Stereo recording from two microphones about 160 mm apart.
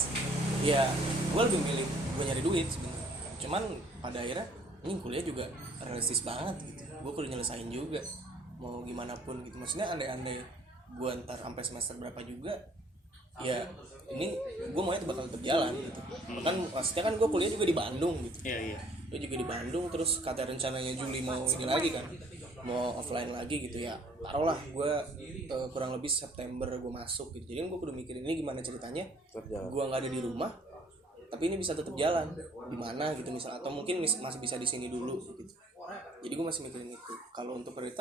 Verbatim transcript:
ya gue lebih milih gue nyari duit sebenarnya. Cuman pada akhirnya ini kuliah juga realistis banget gitu, gue kudu nyelesain juga mau gimana pun gitu. Maksudnya andai-andai gue ntar sampai semester berapa juga ya ini gue maunya bakal tetap jalan gitu. Bahkan maksudnya kan gue kuliah juga di Bandung gitu. Iya iya. Gue juga di Bandung, terus kata rencananya Juli mau ini lagi kan, mau offline lagi gitu ya. Taruhlah gue uh, kurang lebih September gue masuk gitu. Jadi gue kudu mikirin ini gimana ceritanya. Gue nggak ada di rumah, tapi ini bisa tetap jalan di mana gitu misal, atau mungkin masih bisa di sini dulu gitu. Jadi gue masih mikirin itu. Kalau untuk prioritas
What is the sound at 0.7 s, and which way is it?
A man's voice, 35° right (ahead or behind).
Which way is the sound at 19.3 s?
40° right (ahead or behind).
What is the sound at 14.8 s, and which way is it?
A man's voice, 30° right (ahead or behind).